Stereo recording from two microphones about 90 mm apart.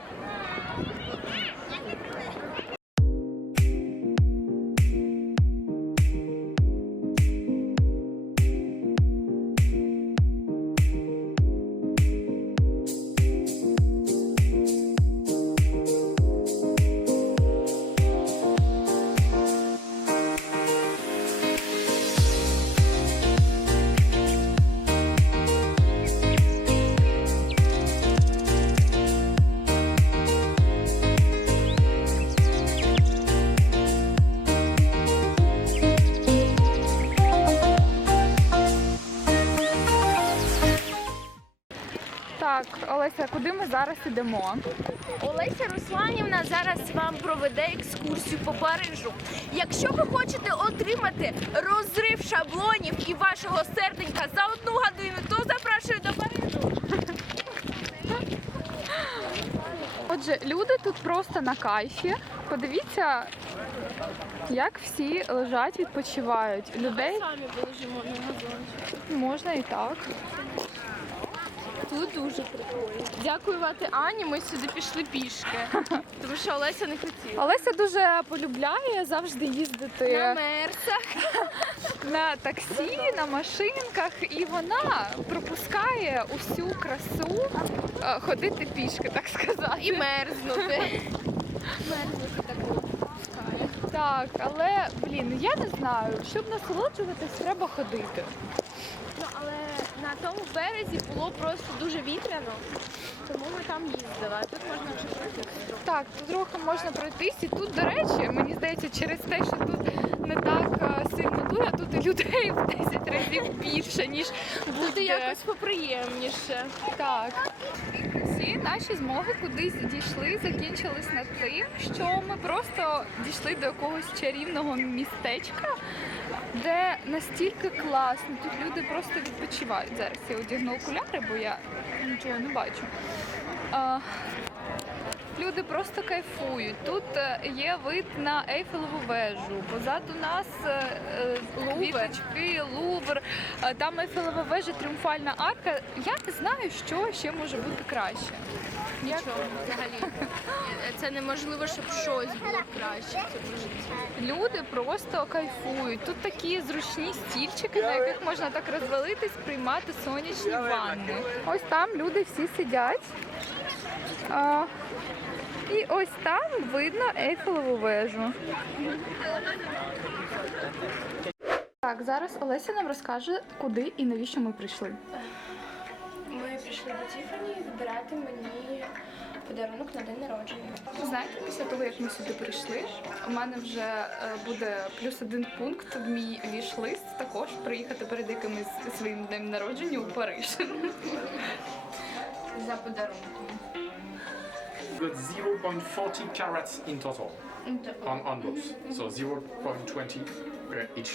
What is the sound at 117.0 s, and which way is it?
Speech, 5° right (ahead or behind).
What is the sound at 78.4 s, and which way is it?
Speech, 55° right (ahead or behind).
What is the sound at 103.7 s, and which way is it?
Speech, 25° left (ahead or behind).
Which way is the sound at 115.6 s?
20° left (ahead or behind).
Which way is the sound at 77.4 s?
25° right (ahead or behind).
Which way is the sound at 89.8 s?
10° right (ahead or behind).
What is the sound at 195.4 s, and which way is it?
Speech, 10° right (ahead or behind).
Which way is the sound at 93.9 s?
Centre (ahead or behind).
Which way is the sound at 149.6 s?
20° right (ahead or behind).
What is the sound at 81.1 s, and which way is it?
Speech, 30° right (ahead or behind).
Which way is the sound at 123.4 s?
10° right (ahead or behind).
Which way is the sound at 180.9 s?
5° right (ahead or behind).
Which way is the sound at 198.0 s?
15° right (ahead or behind).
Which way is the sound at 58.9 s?
5° right (ahead or behind).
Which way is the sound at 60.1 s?
5° right (ahead or behind).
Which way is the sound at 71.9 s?
25° right (ahead or behind).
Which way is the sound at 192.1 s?
5° right (ahead or behind).